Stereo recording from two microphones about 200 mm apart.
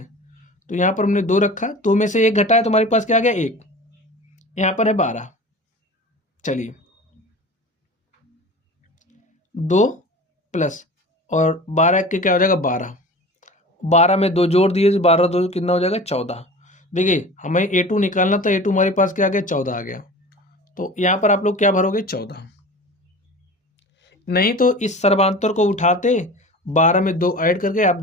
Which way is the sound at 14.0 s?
35° left (ahead or behind).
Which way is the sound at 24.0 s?
55° left (ahead or behind).